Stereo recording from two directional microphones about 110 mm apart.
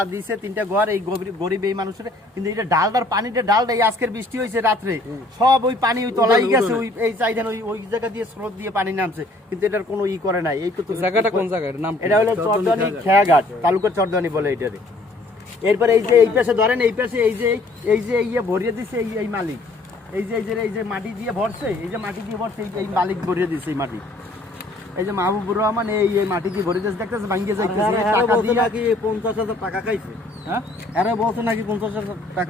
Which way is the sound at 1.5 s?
35° right (ahead or behind).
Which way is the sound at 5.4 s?
40° right (ahead or behind).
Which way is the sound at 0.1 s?
15° right (ahead or behind).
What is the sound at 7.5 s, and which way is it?
Speech, 25° right (ahead or behind).